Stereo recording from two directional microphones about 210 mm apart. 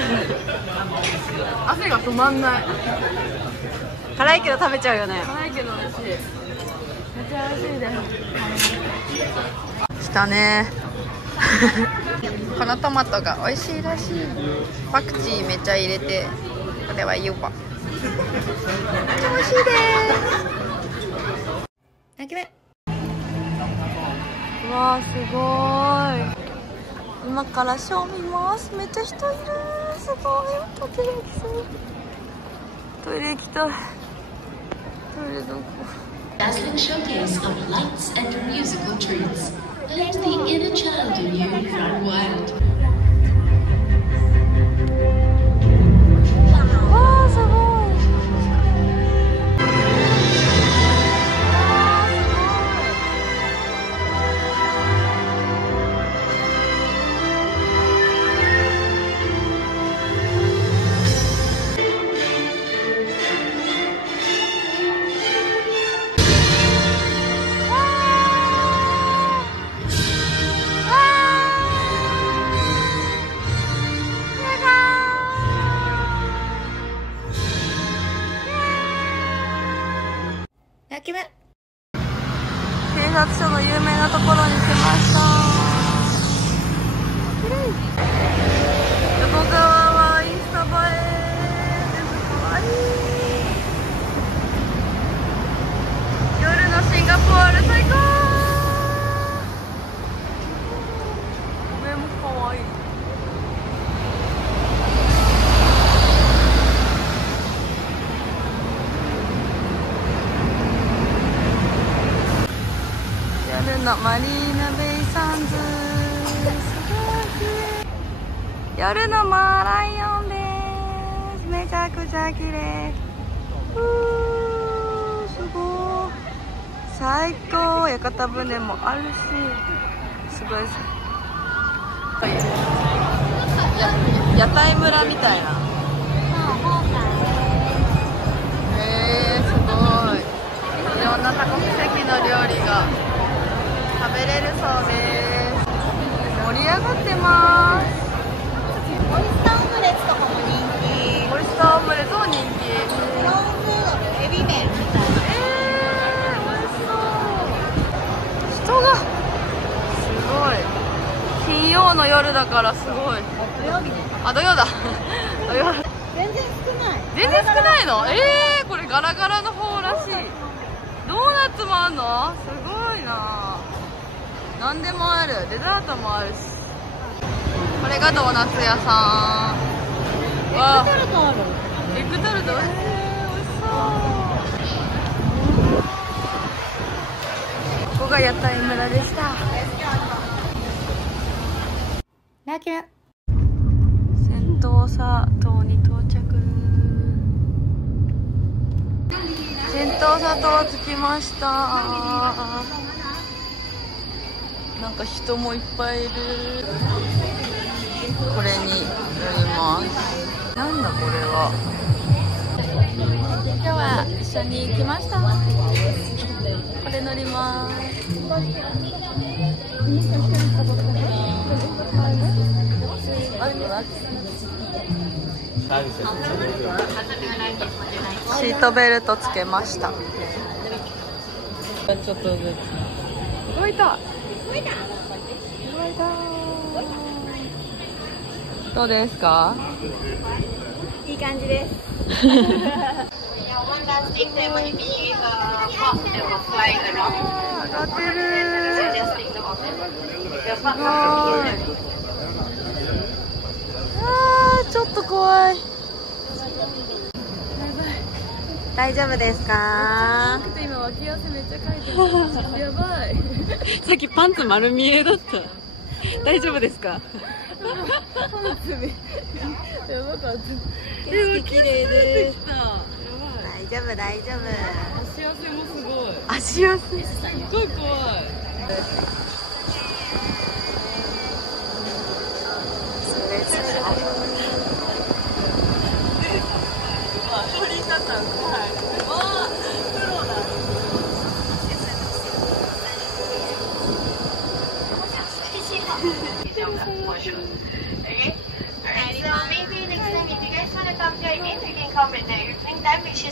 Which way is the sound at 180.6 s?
5° right (ahead or behind).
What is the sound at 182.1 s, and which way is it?
Speech, 5° left (ahead or behind).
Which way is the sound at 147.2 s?
15° right (ahead or behind).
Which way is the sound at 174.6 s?
15° right (ahead or behind).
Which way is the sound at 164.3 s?
5° right (ahead or behind).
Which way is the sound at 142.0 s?
5° right (ahead or behind).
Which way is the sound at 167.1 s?
10° right (ahead or behind).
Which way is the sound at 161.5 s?
10° right (ahead or behind).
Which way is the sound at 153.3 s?
45° right (ahead or behind).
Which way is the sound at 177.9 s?
Centre (ahead or behind).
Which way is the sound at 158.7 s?
10° right (ahead or behind).